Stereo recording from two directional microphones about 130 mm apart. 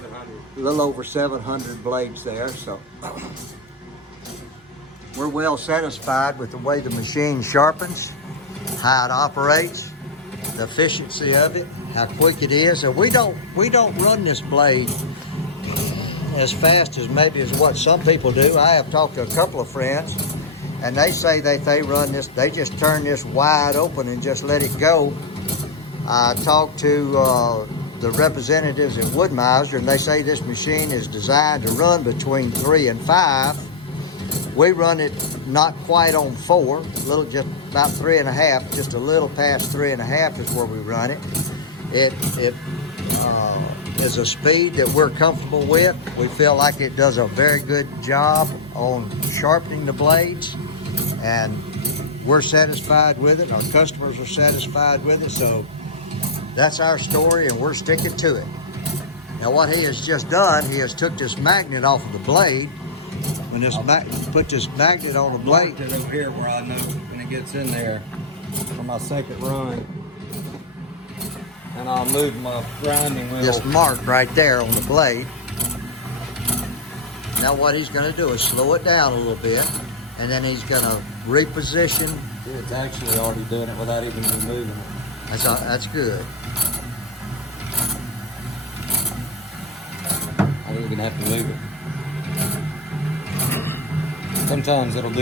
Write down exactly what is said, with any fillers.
A little over seven hundred blades there, so we're well satisfied with the way the machine sharpens, how it operates, the efficiency of it, how quick it is. And we don't we don't run this blade as fast as maybe as what some people do. I have talked to a couple of friends, and they say that they run this, they just turn this wide open and just let it go. I talked to uh, the representatives at Wood-Mizer, and they say this machine is designed to run between three and five. We run it not quite on four, a little, just about three and a half, just a little past three and a half is where we run it. It, it uh, is a speed that we're comfortable with. We feel like it does a very good job on sharpening the blades, and we're satisfied with it. Our customers are satisfied with it, so that's our story, and we're sticking to it. Now, what he has just done, he has took this magnet off of the blade. When this ma put this magnet on the blade, it over here where I know when it gets in there for my second run, and I'll move my grinding wheel. Just marked right there on the blade. Now, what he's going to do is slow it down a little bit, and then he's going to reposition. It's actually already doing it without even moving it. That's that's good. I don't even have to move it. Sometimes it'll do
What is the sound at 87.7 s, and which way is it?
Mechanisms, centre (ahead or behind).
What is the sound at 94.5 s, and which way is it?
Speech, 60° left (ahead or behind).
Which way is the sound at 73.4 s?
30° left (ahead or behind).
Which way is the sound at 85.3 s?
35° left (ahead or behind).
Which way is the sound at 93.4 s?
15° left (ahead or behind).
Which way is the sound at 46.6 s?
30° left (ahead or behind).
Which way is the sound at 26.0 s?
25° left (ahead or behind).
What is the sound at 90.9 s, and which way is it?
Speech, 45° left (ahead or behind).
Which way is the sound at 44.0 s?
45° left (ahead or behind).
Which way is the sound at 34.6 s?
30° left (ahead or behind).